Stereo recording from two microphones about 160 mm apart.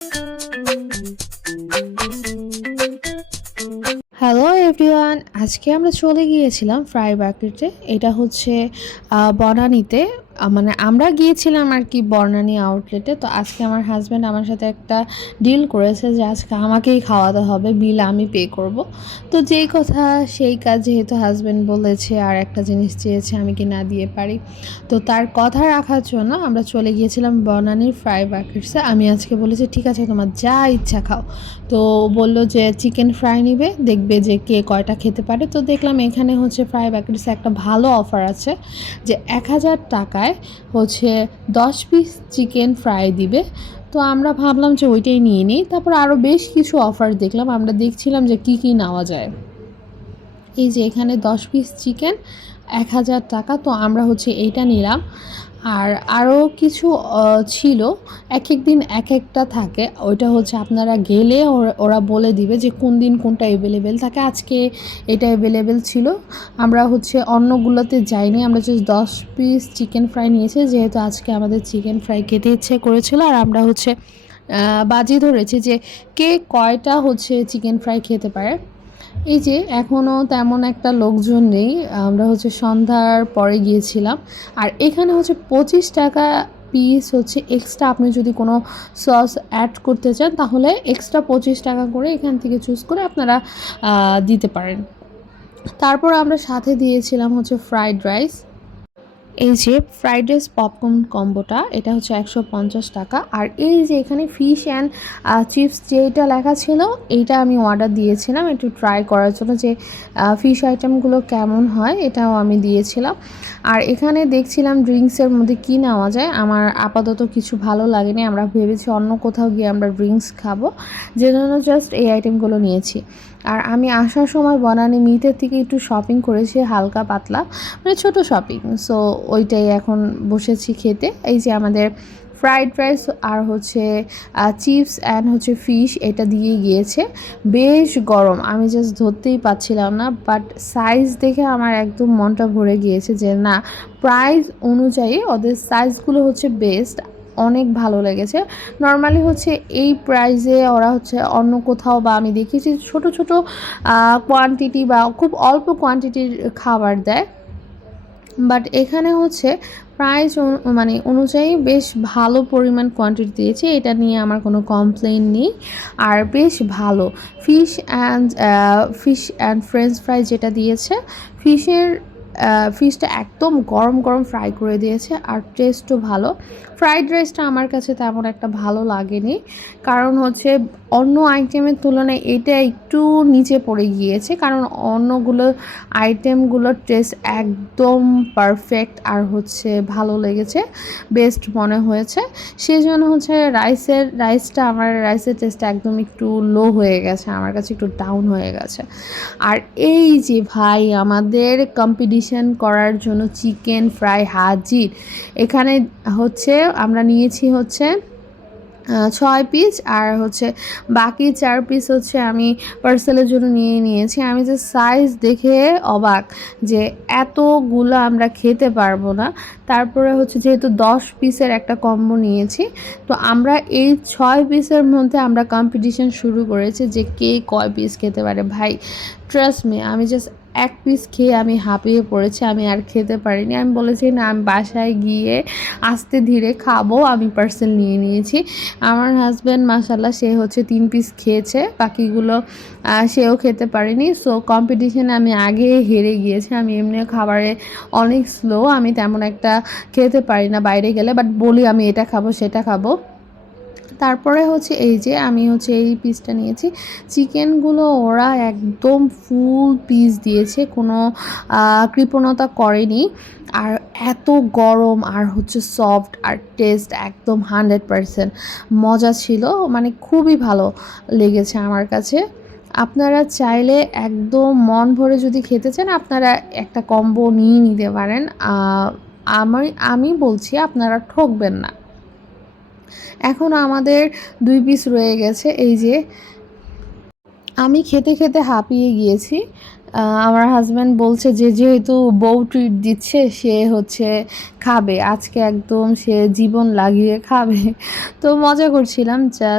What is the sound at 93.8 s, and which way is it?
Speech, 35° left (ahead or behind).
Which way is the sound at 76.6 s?
40° left (ahead or behind).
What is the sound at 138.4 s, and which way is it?
A woman's voice, 20° left (ahead or behind).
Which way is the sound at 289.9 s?
5° left (ahead or behind).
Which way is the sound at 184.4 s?
15° left (ahead or behind).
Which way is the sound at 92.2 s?
25° left (ahead or behind).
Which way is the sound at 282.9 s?
20° left (ahead or behind).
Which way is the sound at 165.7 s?
15° left (ahead or behind).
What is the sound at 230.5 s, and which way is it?
A woman's voice, 30° left (ahead or behind).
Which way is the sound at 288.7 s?
35° left (ahead or behind).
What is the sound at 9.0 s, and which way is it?
A woman's voice, 75° left (ahead or behind).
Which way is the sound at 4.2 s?
70° left (ahead or behind).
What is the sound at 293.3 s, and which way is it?
A woman's voice, centre (ahead or behind).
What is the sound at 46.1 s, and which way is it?
A woman's voice, 25° left (ahead or behind).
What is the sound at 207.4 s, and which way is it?
A woman's voice, 20° left (ahead or behind).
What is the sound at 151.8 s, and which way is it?
A woman's voice, 20° left (ahead or behind).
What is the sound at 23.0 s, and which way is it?
A woman's voice, 55° left (ahead or behind).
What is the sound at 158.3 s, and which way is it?
A woman's voice, 20° left (ahead or behind).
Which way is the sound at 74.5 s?
65° left (ahead or behind).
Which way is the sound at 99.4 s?
70° left (ahead or behind).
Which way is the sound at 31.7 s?
35° left (ahead or behind).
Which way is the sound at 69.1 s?
25° left (ahead or behind).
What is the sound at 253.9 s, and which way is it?
A woman's voice, 20° left (ahead or behind).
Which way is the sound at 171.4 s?
15° left (ahead or behind).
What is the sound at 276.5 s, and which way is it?
A woman's voice, 20° left (ahead or behind).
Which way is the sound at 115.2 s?
20° left (ahead or behind).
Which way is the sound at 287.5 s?
65° left (ahead or behind).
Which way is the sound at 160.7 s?
25° left (ahead or behind).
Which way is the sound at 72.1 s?
55° left (ahead or behind).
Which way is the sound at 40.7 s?
25° left (ahead or behind).